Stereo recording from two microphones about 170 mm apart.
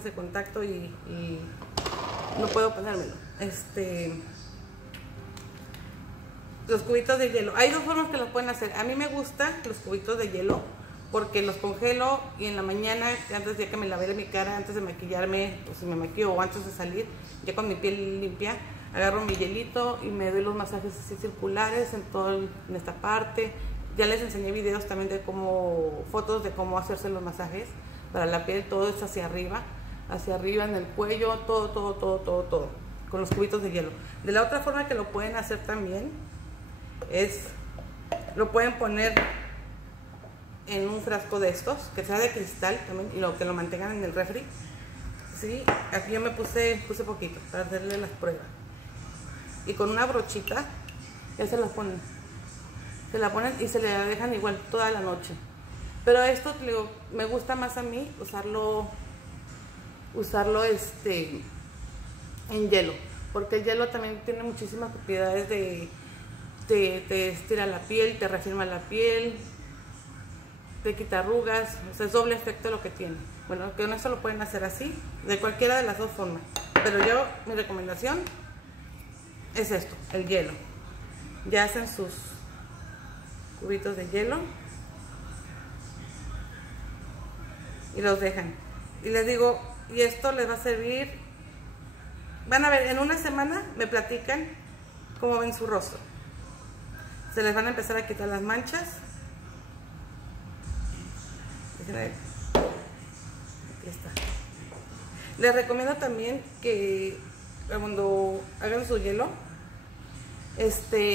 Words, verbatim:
de contacto y, y no puedo ponérmelo. Este, los cubitos de hielo. Hay dos formas que los pueden hacer. A mí me gustan los cubitos de hielo porque los congelo y en la mañana, antes de que me lavé mi cara, antes de maquillarme, o si me maquillo o antes de salir, ya con mi piel limpia, agarro mi hielito y me doy los masajes así circulares en todo el, en esta parte. Ya les enseñé videos también de cómo, fotos de cómo hacerse los masajes para la piel. Todo es hacia arriba, hacia arriba en el cuello, todo, todo, todo, todo, todo, con los cubitos de hielo. De la otra forma que lo pueden hacer también es, lo pueden poner en un frasco de estos, que sea de cristal también, y lo que lo mantengan en el refri. Sí, aquí yo me puse, puse poquito para hacerle las pruebas. Y con una brochita, ya se los ponen. Se la ponen y se le dejan igual toda la noche. Pero esto, digo, me gusta más a mí usarlo, usarlo este, en hielo. Porque el hielo también tiene muchísimas propiedades de, te, te estira la piel, te reafirma la piel, te quita arrugas, o sea, es doble efecto lo que tiene. Bueno, que con esto lo pueden hacer así, de cualquiera de las dos formas. Pero yo, mi recomendación es esto, el hielo. Ya hacen sus cubitos de hielo y los dejan. Y les digo, y esto les va a servir, van a ver, en una semana me platican cómo ven su rostro. Se les van a empezar a quitar las manchas. Aquí está. Les recomiendo también que cuando hagan su hielo, este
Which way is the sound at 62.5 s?
15° left (ahead or behind).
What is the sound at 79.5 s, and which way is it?
A woman's voice, 20° left (ahead or behind).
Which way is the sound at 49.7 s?
15° left (ahead or behind).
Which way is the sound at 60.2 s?
15° left (ahead or behind).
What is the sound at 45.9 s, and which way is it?
Speech, 10° left (ahead or behind).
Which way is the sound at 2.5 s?
10° left (ahead or behind).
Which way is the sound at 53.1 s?
15° left (ahead or behind).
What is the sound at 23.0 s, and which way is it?
Speech, 15° left (ahead or behind).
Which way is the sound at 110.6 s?
15° left (ahead or behind).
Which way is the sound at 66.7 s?
15° left (ahead or behind).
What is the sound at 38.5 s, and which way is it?
Speech, 10° left (ahead or behind).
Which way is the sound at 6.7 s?
10° left (ahead or behind).